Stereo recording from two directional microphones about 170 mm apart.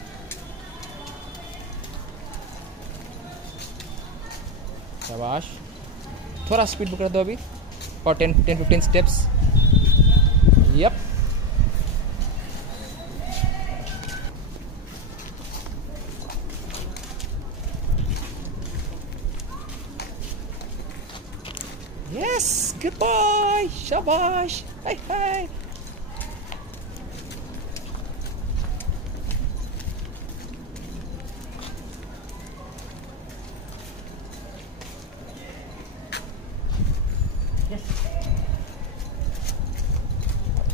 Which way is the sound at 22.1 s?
45° right (ahead or behind).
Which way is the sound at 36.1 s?
80° left.